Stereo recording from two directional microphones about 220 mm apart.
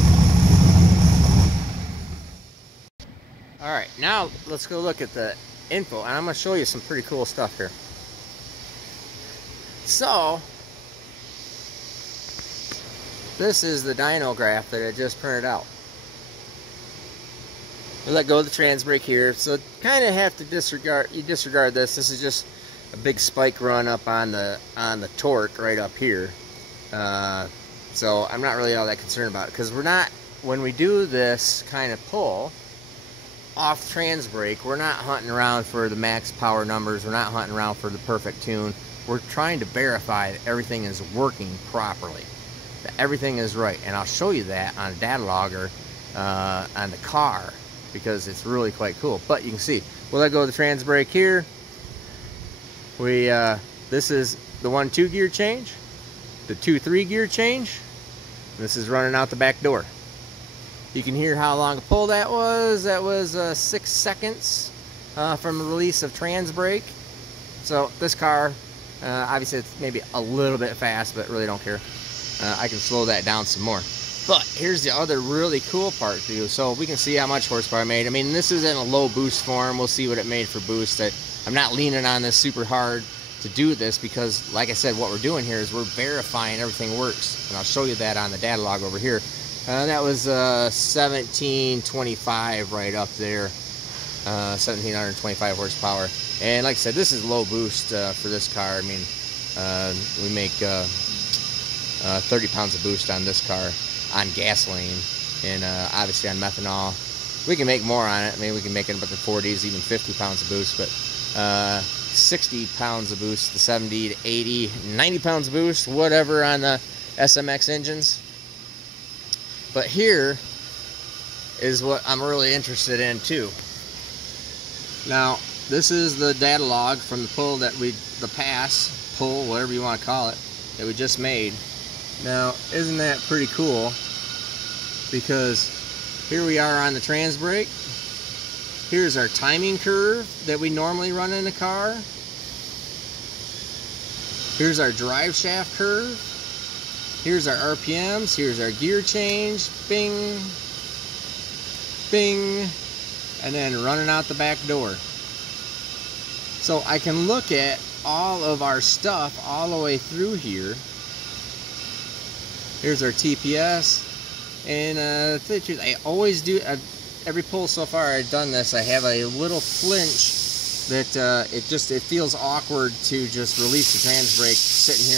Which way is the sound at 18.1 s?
20° right (ahead or behind).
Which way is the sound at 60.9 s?
15° right (ahead or behind).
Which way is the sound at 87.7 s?
5° left (ahead or behind).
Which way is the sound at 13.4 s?
15° right (ahead or behind).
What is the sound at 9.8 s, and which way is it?
Speech, 10° right (ahead or behind).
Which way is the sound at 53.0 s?
10° right (ahead or behind).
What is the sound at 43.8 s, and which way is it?
Speech, 10° right (ahead or behind).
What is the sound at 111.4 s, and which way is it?
Speech, 5° left (ahead or behind).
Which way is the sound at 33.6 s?
10° right (ahead or behind).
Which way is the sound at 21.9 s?
20° right (ahead or behind).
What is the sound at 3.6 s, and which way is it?
Speech, 5° right (ahead or behind).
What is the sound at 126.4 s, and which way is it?
Speech, 5° right (ahead or behind).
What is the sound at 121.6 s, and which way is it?
Speech, 5° left (ahead or behind).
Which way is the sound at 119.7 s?
10° left (ahead or behind).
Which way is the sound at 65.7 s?
10° right (ahead or behind).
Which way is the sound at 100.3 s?
5° left (ahead or behind).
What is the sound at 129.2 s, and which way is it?
Speech, centre (ahead or behind).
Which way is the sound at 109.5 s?
5° left (ahead or behind).